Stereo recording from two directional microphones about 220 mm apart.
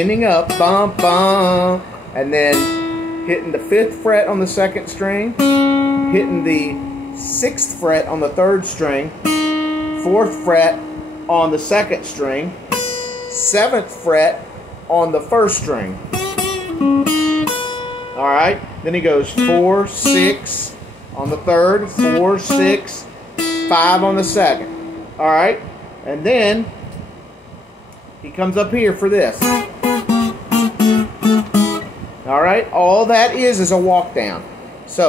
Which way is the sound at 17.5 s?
20° left (ahead or behind).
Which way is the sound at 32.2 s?
5° left (ahead or behind).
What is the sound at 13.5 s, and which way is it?
Speech, 10° left (ahead or behind).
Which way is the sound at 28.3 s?
5° left (ahead or behind).